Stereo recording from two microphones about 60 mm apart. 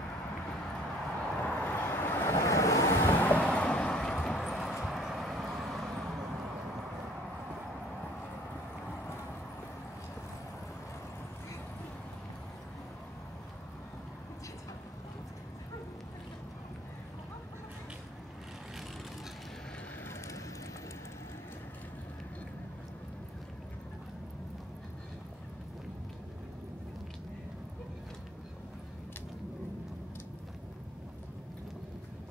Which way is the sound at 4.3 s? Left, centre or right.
Centre.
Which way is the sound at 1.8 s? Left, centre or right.
Left.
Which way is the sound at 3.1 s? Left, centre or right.
Left.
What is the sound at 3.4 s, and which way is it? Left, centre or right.
Vehicle, centre.